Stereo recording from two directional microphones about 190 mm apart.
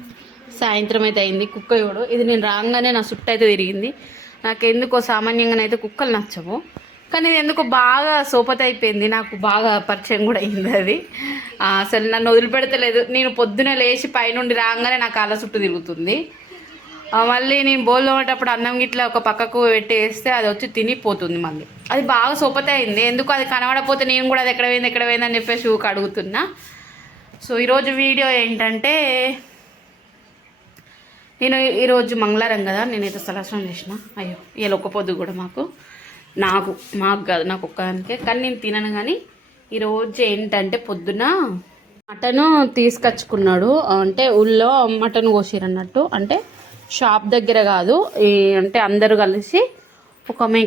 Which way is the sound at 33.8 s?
5° left (ahead or behind).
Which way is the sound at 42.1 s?
10° right (ahead or behind).